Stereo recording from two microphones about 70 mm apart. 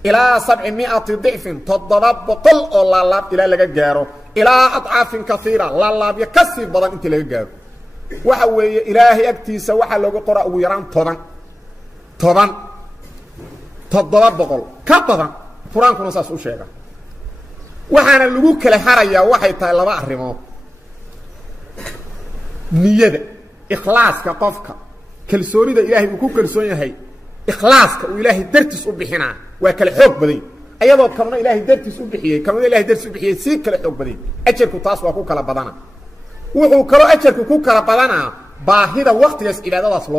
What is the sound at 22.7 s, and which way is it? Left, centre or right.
A man's voice, centre.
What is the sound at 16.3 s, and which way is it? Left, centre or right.
A man's voice, centre.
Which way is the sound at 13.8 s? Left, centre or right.
Centre.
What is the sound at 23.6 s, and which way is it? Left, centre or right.
A man's voice, right.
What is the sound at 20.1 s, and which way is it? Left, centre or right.
A man's voice, centre.